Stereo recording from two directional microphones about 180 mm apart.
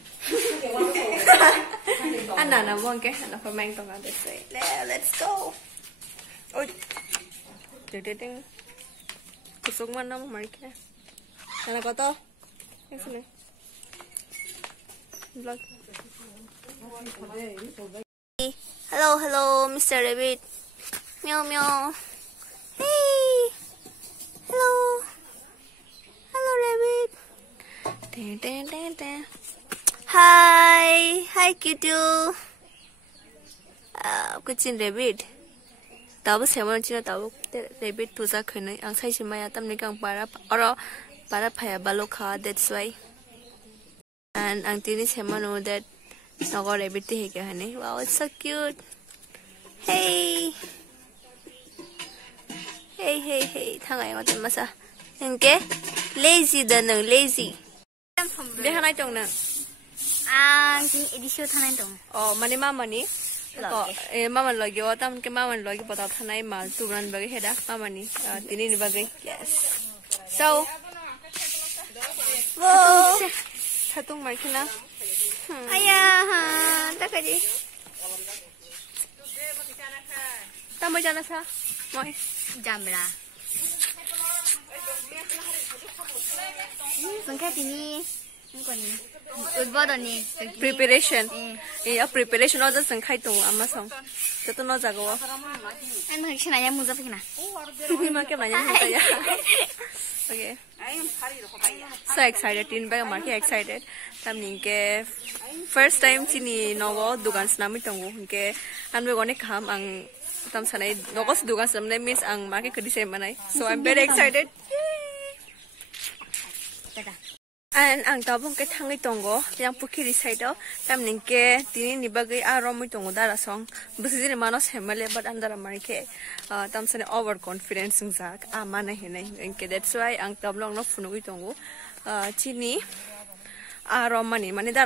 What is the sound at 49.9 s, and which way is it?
Speech, 5° right (ahead or behind).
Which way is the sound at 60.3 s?
10° left (ahead or behind).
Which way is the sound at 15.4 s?
Centre (ahead or behind).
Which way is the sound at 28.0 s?
Centre (ahead or behind).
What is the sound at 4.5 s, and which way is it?
Speech, centre (ahead or behind).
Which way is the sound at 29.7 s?
5° right (ahead or behind).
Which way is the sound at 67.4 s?
5° right (ahead or behind).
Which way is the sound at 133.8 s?
Centre (ahead or behind).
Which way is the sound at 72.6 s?
10° right (ahead or behind).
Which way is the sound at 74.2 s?
5° right (ahead or behind).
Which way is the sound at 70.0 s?
Centre (ahead or behind).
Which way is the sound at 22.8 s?
5° right (ahead or behind).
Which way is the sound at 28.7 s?
Centre (ahead or behind).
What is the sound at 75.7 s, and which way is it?
Speech, 10° left (ahead or behind).